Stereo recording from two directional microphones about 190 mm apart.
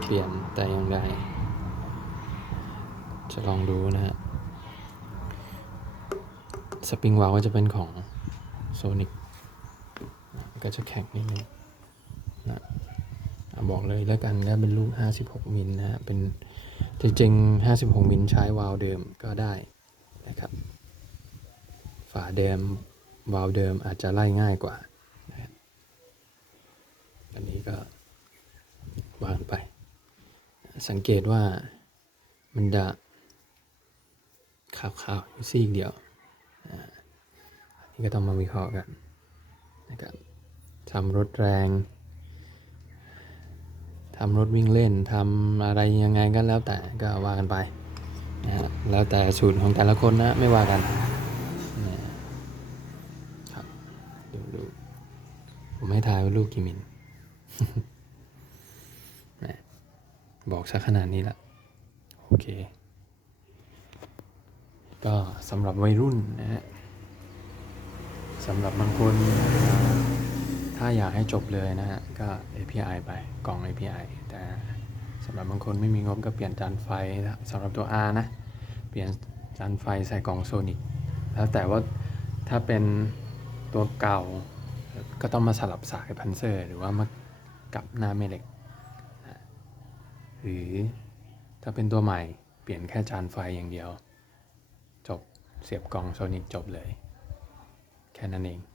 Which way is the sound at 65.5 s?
10° right (ahead or behind).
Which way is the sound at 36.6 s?
30° right (ahead or behind).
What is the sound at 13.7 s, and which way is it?
Speech, 25° right (ahead or behind).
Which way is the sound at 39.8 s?
20° right (ahead or behind).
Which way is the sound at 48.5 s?
30° right (ahead or behind).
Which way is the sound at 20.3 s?
20° right (ahead or behind).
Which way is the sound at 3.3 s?
35° right (ahead or behind).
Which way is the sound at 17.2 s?
25° right (ahead or behind).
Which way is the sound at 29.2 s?
25° right (ahead or behind).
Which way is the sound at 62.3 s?
40° right (ahead or behind).